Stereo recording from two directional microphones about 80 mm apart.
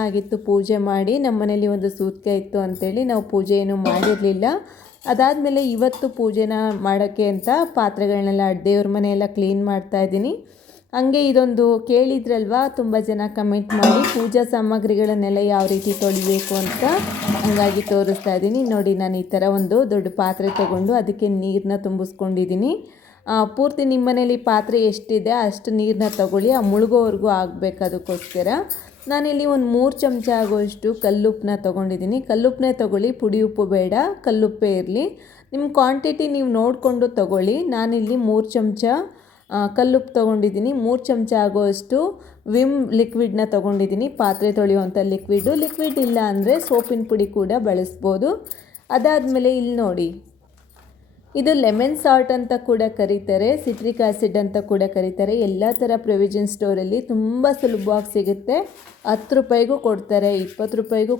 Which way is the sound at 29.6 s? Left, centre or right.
Left.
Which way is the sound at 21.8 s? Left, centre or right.
Left.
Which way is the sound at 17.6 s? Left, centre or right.
Left.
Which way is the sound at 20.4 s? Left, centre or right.
Left.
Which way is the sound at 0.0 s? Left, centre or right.
Left.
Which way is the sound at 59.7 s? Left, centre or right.
Left.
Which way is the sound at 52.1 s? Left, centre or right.
Left.